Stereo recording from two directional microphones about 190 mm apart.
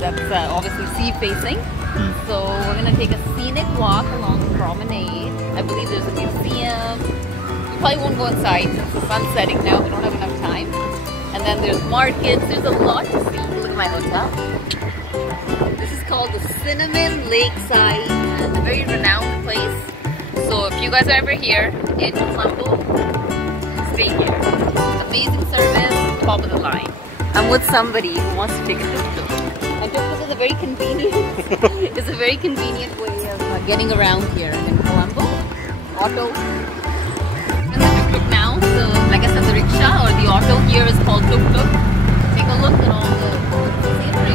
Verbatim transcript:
That's uh, obviously sea facing. Mm. So we're gonna take a scenic walk along the promenade. I believe there's a museum. We probably won't go inside since the sun's setting now. We don't have enough time. And then there's markets. There's a lot to see. Look at my hotel. This is called the Cinnamon Lakeside. It's a very renowned place. So if you guys are ever here in Colombo, stay here. Amazing service, top of the line. I'm with somebody who wants to take a tuk-tuk. And tuk-tuk is a very convenient, it's a very convenient way of uh, getting around here in Colombo. Auto. We're in the tuk-tuk now, so like I said, the rickshaw or the auto here is called tuk-tuk. Take a look at all the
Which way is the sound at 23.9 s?
10° right (ahead or behind).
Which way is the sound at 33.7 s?
25° left (ahead or behind).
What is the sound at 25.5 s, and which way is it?
Music, 10° right (ahead or behind).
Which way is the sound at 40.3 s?
Centre (ahead or behind).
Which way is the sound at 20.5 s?
Centre (ahead or behind).